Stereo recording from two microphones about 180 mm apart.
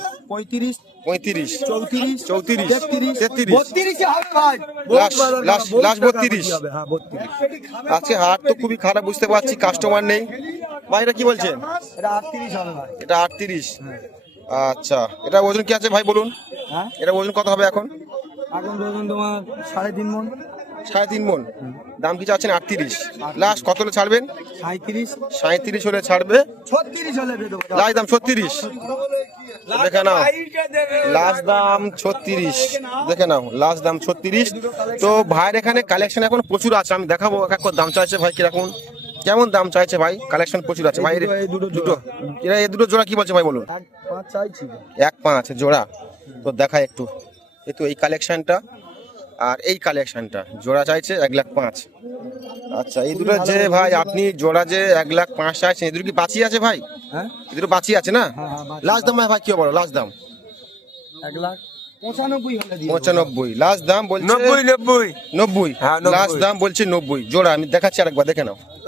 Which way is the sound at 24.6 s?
20° right (ahead or behind).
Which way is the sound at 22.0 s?
5° right (ahead or behind).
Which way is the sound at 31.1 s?
15° right (ahead or behind).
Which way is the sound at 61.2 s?
25° left (ahead or behind).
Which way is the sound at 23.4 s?
Centre (ahead or behind).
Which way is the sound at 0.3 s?
25° left (ahead or behind).